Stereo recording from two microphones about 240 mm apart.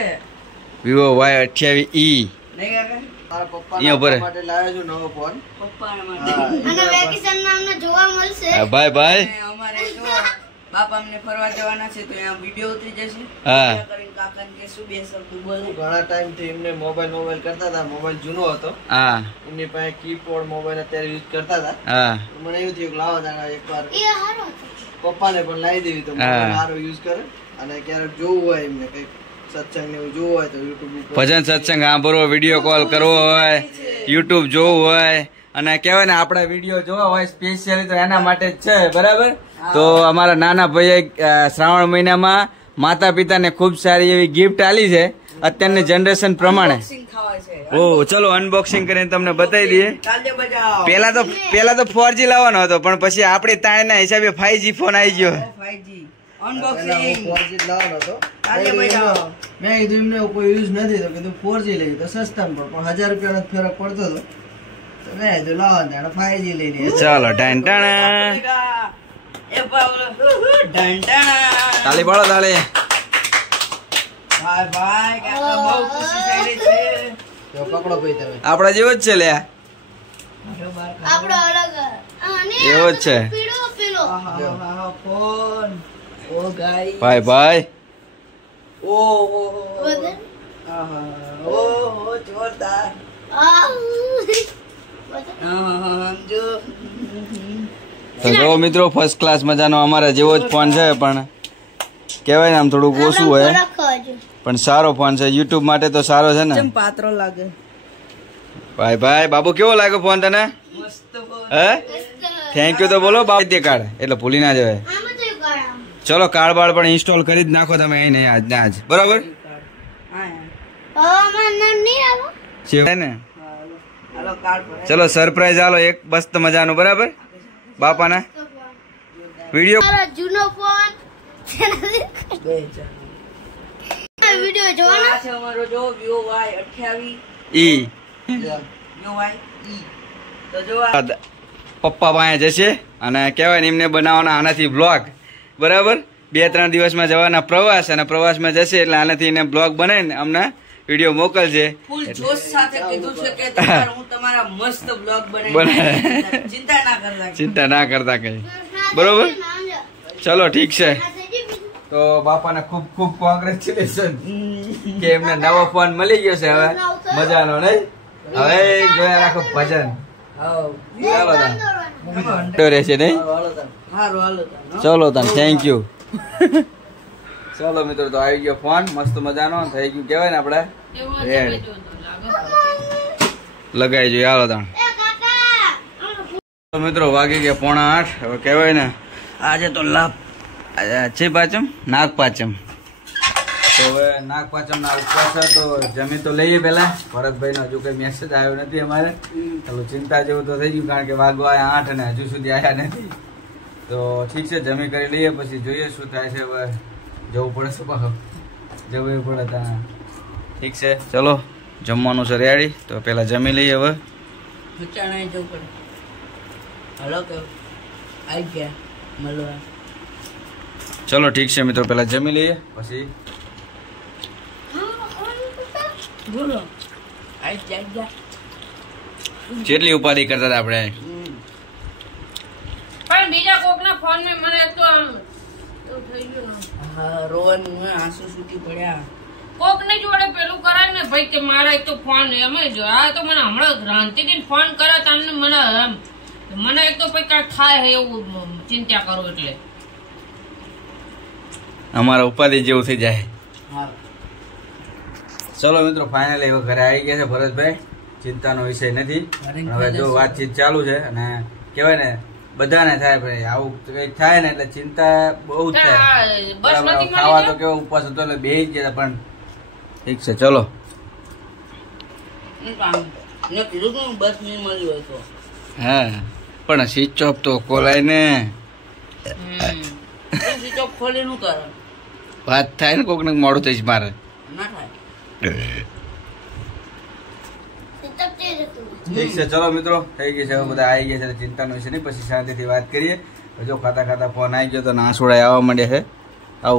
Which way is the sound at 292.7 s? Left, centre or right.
Centre.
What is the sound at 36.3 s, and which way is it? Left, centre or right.
A man's voice, left.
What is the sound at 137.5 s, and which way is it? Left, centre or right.
Speech, centre.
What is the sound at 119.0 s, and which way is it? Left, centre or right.
Speech, left.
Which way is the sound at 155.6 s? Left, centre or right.
Centre.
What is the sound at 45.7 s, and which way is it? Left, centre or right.
Speech, centre.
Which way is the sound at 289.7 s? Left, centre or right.
Centre.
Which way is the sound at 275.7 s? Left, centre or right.
Centre.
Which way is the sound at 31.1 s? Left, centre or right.
Centre.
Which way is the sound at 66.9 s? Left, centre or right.
Centre.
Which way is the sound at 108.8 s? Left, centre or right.
Centre.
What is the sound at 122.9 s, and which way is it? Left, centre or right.
A man's voice, centre.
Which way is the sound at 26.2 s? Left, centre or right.
Centre.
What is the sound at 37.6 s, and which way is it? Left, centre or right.
A man's voice, centre.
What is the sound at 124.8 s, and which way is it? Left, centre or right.
A man's voice, centre.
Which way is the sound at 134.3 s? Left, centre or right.
Left.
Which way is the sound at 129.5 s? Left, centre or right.
Centre.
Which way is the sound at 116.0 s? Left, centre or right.
Centre.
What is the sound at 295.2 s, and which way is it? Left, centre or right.
Speech, centre.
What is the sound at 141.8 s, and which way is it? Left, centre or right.
A man's voice, centre.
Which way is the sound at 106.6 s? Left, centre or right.
Left.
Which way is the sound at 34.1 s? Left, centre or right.
Centre.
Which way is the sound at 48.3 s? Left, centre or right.
Centre.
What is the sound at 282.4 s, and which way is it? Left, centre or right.
Speech, centre.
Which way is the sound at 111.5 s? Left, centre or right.
Centre.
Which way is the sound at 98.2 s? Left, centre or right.
Centre.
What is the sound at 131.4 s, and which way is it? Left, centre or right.
Speech, centre.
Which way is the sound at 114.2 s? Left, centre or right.
Centre.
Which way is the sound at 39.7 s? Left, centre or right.
Centre.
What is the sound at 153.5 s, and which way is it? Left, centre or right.
A man's voice, centre.